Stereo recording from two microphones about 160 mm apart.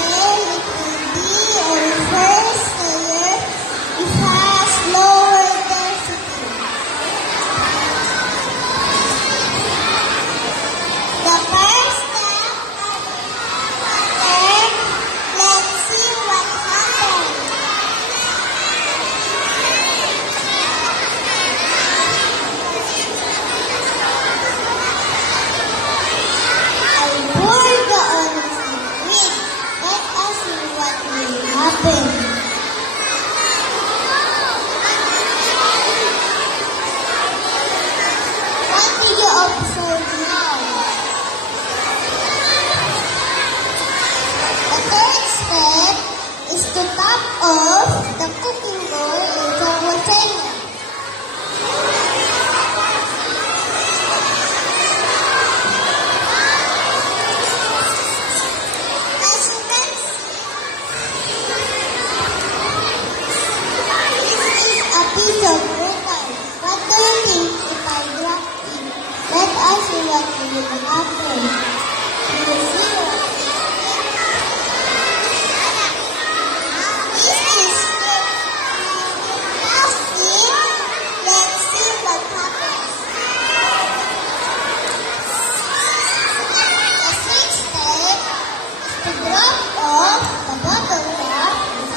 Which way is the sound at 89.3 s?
20° left (ahead or behind).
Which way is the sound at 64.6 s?
15° left (ahead or behind).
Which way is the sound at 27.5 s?
15° left (ahead or behind).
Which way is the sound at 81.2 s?
20° left (ahead or behind).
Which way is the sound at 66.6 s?
15° left (ahead or behind).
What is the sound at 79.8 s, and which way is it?
Children playing, 20° left (ahead or behind).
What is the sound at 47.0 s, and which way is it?
Child singing, 20° left (ahead or behind).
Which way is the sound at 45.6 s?
20° left (ahead or behind).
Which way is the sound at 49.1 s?
15° left (ahead or behind).